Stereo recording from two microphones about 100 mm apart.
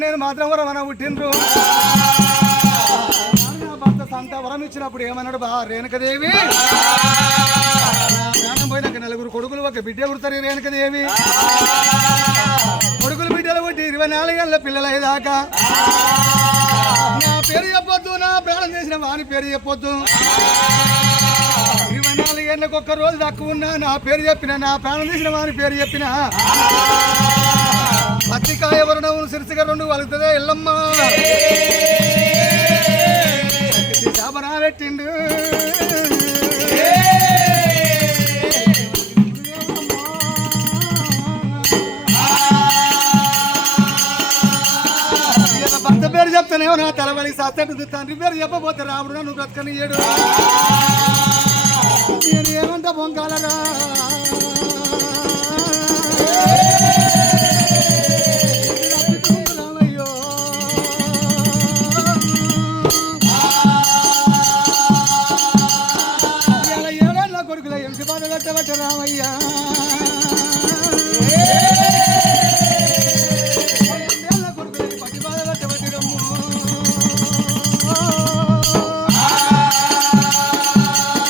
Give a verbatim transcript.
నేను మాత్రం వరమన పుట్టిండ్రు భర్త సంత వరం ఇచ్చినప్పుడు ఏమన్నాడు బా రేణుకదేవి ప్రాణం పోయినాక నలుగురు కొడుకులు ఒక బిడ్డ పుడతారు రేణుకదేవి కొడుకులు బిడ్డలు పుట్టి ఇరవై నాలుగేళ్ల పిల్లలు అయ్యేదాకా నా పేరు చెప్పొద్దు నా ప్రాణం చేసిన వాని పేరు చెప్పొద్దు ఇరవై నాలుగేళ్ళకి ఒక్క రోజు తక్కువ ఉన్నా నా పేరు చెప్పిన నా ప్రాణం చేసిన వాని పేరు చెప్పిన పత్తికాయ వరణం సిరిసిగా రెండు వలుగుతుందే ఎల్లమ్మ చాపనా పెట్టిండు భర్త పేరు చెప్తానేమో నా తలవలి శాస్త్ర తండ్రి పేరు చెప్పబోతే రాముడు నన్ను బ్రతకనియ్యాడు నేను ఏమంటా పొంగాలరా కొడుకుల ఎంసి బాధ పెట్టబట్ట రామయ్యా కొడుకులని పట్టి బాధ పెట్టబట్టిరమ్ము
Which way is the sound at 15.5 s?
10° right (ahead or behind).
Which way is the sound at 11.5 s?
5° right (ahead or behind).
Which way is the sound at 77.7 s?
Centre (ahead or behind).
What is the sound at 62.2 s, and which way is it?
Music, 90° right.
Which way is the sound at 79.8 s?
10° right (ahead or behind).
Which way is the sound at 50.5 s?
30° right (ahead or behind).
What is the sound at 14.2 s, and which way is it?
Speech, 20° left (ahead or behind).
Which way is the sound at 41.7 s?
10° right (ahead or behind).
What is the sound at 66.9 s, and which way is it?
Music, centre (ahead or behind).